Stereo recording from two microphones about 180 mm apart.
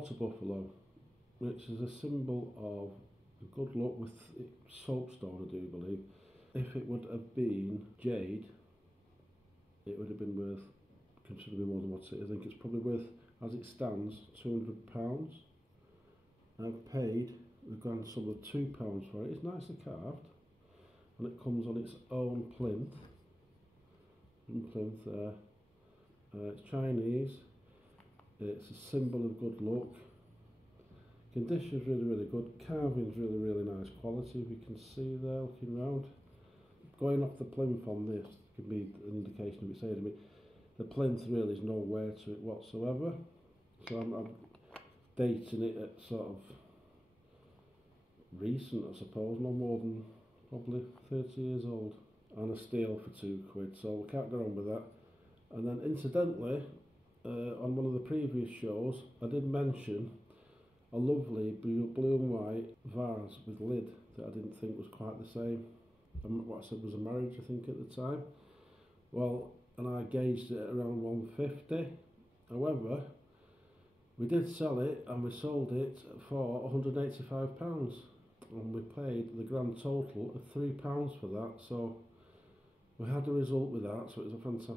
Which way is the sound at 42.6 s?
Centre (ahead or behind).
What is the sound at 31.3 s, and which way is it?
A man's voice, centre (ahead or behind).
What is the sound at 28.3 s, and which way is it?
Speech, 10° right (ahead or behind).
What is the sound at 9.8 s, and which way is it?
Speech, 5° right (ahead or behind).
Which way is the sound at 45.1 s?
5° right (ahead or behind).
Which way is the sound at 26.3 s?
5° right (ahead or behind).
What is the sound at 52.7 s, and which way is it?
Speech, 10° right (ahead or behind).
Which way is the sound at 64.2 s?
5° right (ahead or behind).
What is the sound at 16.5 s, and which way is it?
Speech, 20° right (ahead or behind).